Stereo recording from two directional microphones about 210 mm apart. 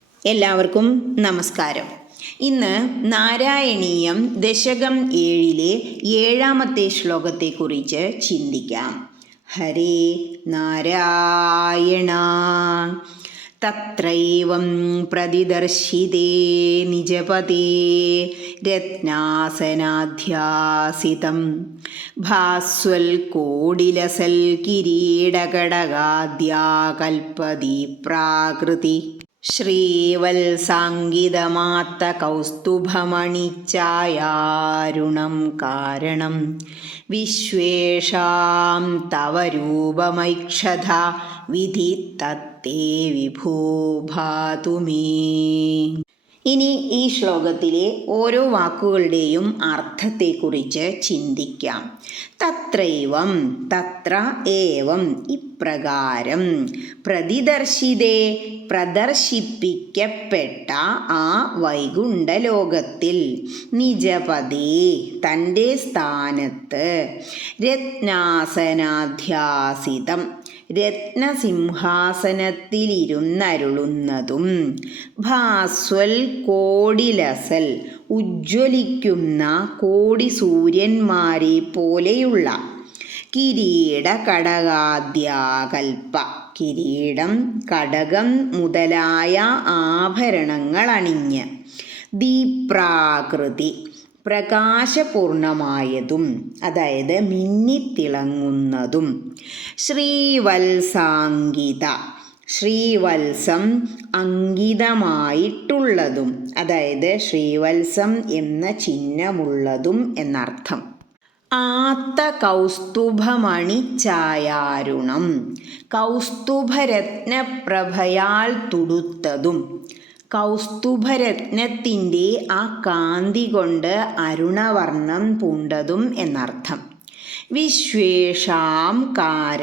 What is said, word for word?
എല്ലാവർക്കും നമസ്കാരം. ഇന്ന് നാരായണീയം ദശകം ഏഴിലെ ഏഴാമത്തെ ശ്ലോകത്തെക്കുറിച്ച് ചിന്തിക്കാം. ഹരേ നാരായണ തത്രൈവം പ്രതിദർശിതേ നിജപദേ രത്നാസനാധ്യാസിതം ഭാസ്വൽ കോടിലസൽ കിരീടകടകാദ്യാകൽപതി പ്രാകൃതി ശ്രീവത്സാംഗിതമാത്ത കൗസ്തുഭമണിച്ചായാരുണം കാരണം വിശ്വേഷാം തവ രൂപമൈക്ഷത വിധി തത്തേ വിഭോ ഭാതു മേ. ഇനി ഈ ശ്ലോകത്തിലെ ഓരോ വാക്കുകളുടെയും അർത്ഥത്തെക്കുറിച്ച് ചിന്തിക്കാം. തത്രൈവം, തത്ര ഏവം, ഇപ്രകാരം, പ്രതിദർശിതേ, പ്രദർശിപ്പിക്കപ്പെട്ട ആ വൈകുണ്ഠലോകത്തിൽ, നിജപദേ, തൻ്റെ സ്ഥാനത്ത്, രത്നാസനാധ്യാസിതം, രത്നസിംഹാസനത്തിലിരുന്നരുളുന്നതും, ഭാസ്വൽ കോടിലസൽ, ഉജ്ജ്വലിക്കുന്ന കോടി സൂര്യന്മാരെ പോലെയുള്ള, കിരീട കടകാദ്യാകൽപ, കിരീടം, കടകം മുതലായ ആഭരണങ്ങൾ അണിഞ്ഞ്, ദീപ്രാകൃതി, പ്രകാശപൂർണമായതും, അതായത് മിന്നിത്തിളങ്ങുന്നതും, ശ്രീവത്സാംഗിത, ശ്രീവത്സം അങ്കിതമായിട്ടുള്ളതും, അതായത് ശ്രീവത്സം എന്ന ചിഹ്നമുള്ളതും എന്നർത്ഥം. ആത്ത കൗസ്തുഭമണിച്ചായാരുണം, കൗസ്തുഭരത്നപ്രഭയാൽ തുടുത്തതും, കൗസ്തുഭരത്നത്തിൻ്റെ ആ കാന്തി കൊണ്ട് അരുണവർണ്ണം പൂണ്ടതും എന്നർത്ഥം. വിശ്വേഷാം കാര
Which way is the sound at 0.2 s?
5° right (ahead or behind).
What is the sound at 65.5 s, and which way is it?
A woman's voice, 5° right (ahead or behind).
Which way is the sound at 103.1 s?
10° right (ahead or behind).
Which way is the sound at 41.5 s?
5° right (ahead or behind).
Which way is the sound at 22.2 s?
10° right (ahead or behind).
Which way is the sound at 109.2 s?
30° right (ahead or behind).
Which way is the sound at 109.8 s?
5° right (ahead or behind).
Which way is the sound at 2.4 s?
10° right (ahead or behind).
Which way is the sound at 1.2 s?
Centre (ahead or behind).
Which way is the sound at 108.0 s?
10° right (ahead or behind).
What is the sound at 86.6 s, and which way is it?
A woman's voice, 10° right (ahead or behind).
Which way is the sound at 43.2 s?
5° right (ahead or behind).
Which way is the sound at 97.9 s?
10° right (ahead or behind).